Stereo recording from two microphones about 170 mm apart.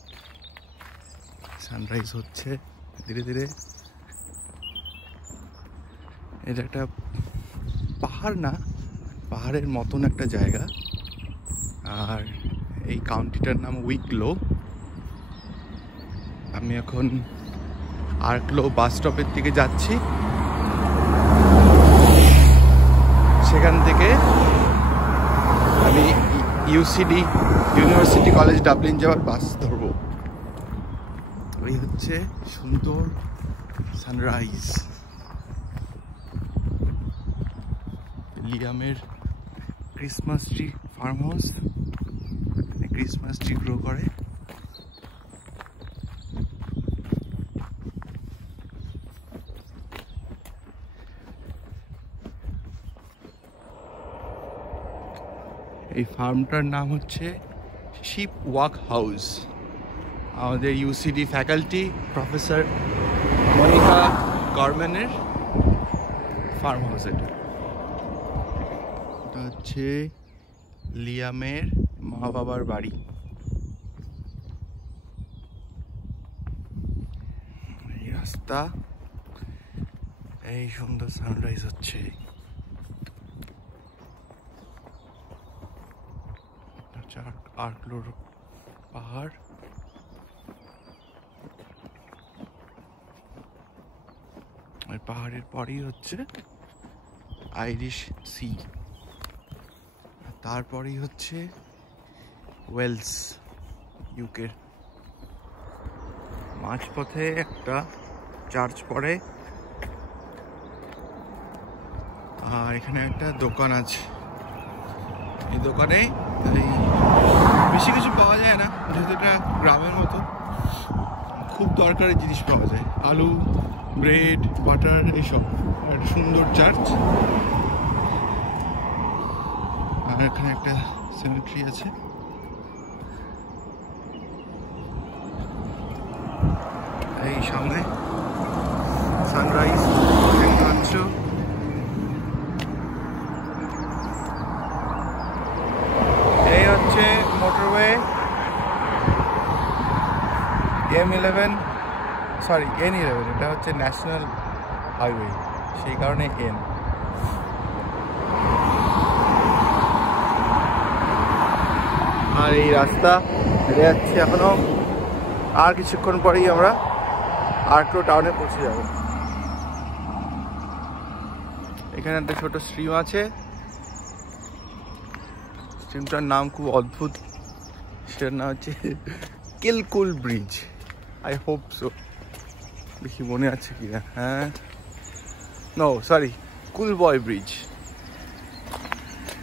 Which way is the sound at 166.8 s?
35° left (ahead or behind).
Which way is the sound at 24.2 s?
40° right (ahead or behind).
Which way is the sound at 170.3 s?
30° left (ahead or behind).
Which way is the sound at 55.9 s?
5° left (ahead or behind).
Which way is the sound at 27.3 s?
15° right (ahead or behind).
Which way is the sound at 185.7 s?
10° left (ahead or behind).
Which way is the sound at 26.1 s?
60° right (ahead or behind).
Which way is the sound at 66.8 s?
55° left (ahead or behind).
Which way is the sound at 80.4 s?
10° left (ahead or behind).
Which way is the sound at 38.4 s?
30° left (ahead or behind).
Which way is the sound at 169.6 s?
45° left (ahead or behind).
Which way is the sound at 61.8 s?
60° right (ahead or behind).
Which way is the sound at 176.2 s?
10° left (ahead or behind).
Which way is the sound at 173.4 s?
60° left (ahead or behind).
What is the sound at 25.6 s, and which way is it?
Vehicle, 35° right (ahead or behind).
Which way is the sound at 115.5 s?
35° left (ahead or behind).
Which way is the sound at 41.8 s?
60° left (ahead or behind).